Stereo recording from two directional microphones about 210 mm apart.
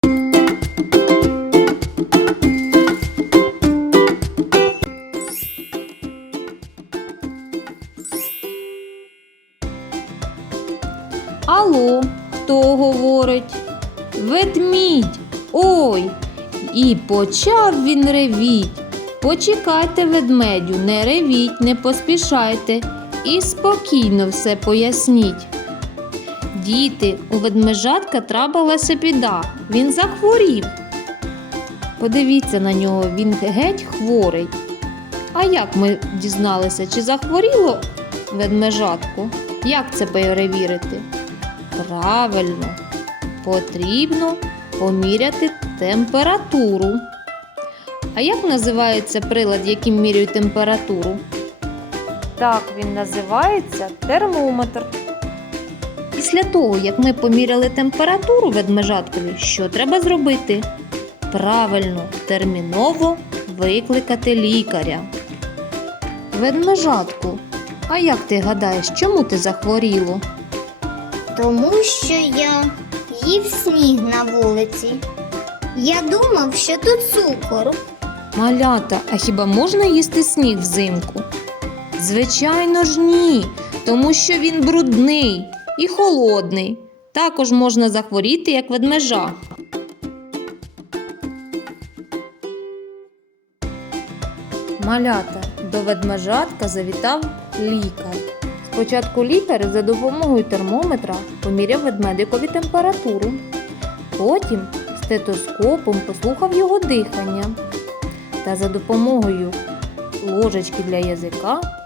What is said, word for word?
Алло, хто говорить? Ведмідь, ой! І почав він ревіть. Почекайте, ведмедю, не ревіть, не поспішайте і спокійно все поясніть. Діти, у ведмежатка трапилася біда, він захворів. Подивіться на нього, він геть хворий. А як ми дізналися, чи захворіло ведмежатку? Як це перевірити? Правильно, потрібно поміряти температуру. А як називається прилад, яким міряють температуру? Так, він називається термометр. Після того, як ми поміряли температуру ведмежаткові, що треба зробити? Правильно, терміново викликати лікаря. Ведмежатку, а як ти гадаєш, чому ти захворіло? Тому що я їв сніг на вулиці. Я думав, що тут цукор. Малята, а хіба можна їсти сніг взимку? Звичайно ж ні, тому що він брудний і холодний. Також можна захворіти, як ведмежа. Малята, до ведмежатка завітав лікар. Спочатку лікар за допомогою термометра поміряв ведмедикові температуру. Потім стетоскопом послухав його дихання та за допомогою ложечки для язика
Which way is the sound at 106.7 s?
10° left (ahead or behind).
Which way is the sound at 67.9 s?
20° left (ahead or behind).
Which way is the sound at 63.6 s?
25° left (ahead or behind).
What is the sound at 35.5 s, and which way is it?
A woman's voice, 20° left (ahead or behind).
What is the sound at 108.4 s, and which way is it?
Speech, 10° left (ahead or behind).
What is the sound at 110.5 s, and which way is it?
Speech, 10° left (ahead or behind).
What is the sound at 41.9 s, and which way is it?
A woman's voice, 25° left (ahead or behind).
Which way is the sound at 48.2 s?
20° left (ahead or behind).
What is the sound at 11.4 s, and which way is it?
Music, 20° left (ahead or behind).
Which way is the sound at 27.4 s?
20° left (ahead or behind).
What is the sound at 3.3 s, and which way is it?
Music, 20° right (ahead or behind).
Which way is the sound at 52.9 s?
5° right (ahead or behind).